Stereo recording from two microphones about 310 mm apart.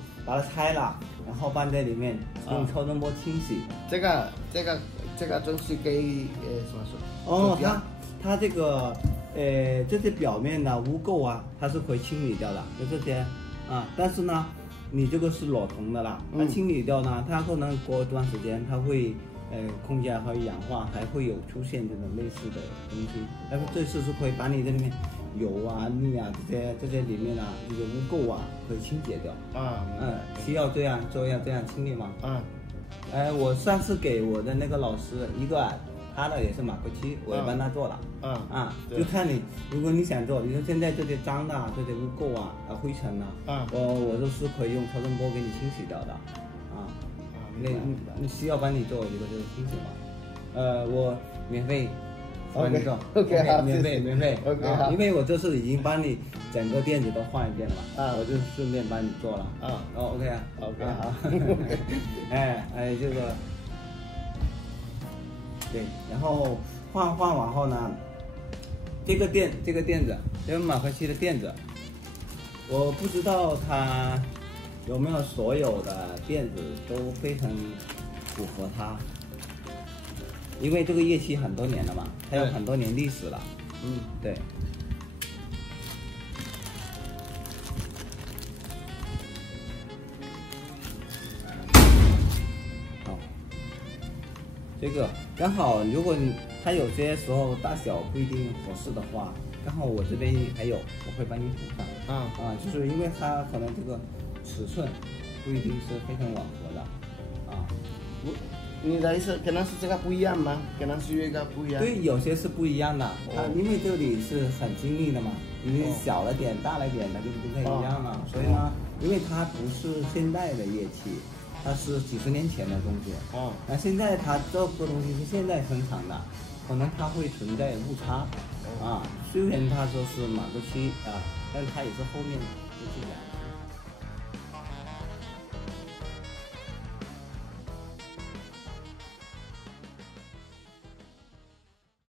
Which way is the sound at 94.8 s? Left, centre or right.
Centre.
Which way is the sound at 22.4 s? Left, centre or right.
Centre.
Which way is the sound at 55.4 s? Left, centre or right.
Centre.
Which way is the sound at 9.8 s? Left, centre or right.
Centre.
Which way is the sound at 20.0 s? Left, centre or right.
Centre.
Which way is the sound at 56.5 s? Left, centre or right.
Centre.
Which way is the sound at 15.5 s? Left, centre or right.
Centre.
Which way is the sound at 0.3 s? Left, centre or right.
Centre.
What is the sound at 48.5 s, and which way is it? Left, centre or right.
Speech, centre.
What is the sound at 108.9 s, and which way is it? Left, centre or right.
Speech, centre.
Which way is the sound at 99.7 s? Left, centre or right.
Centre.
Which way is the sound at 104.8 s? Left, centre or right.
Centre.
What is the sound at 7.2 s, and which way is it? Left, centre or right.
A man's voice, centre.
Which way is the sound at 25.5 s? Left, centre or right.
Centre.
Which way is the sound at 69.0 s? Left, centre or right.
Centre.